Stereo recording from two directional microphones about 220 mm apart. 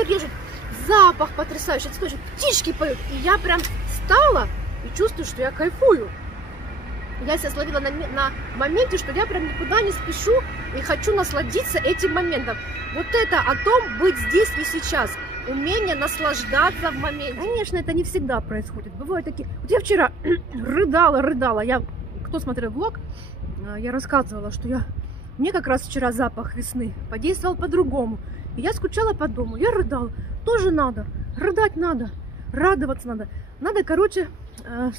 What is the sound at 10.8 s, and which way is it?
Speech, 15° right (ahead or behind).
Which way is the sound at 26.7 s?
20° right (ahead or behind).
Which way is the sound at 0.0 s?
15° right (ahead or behind).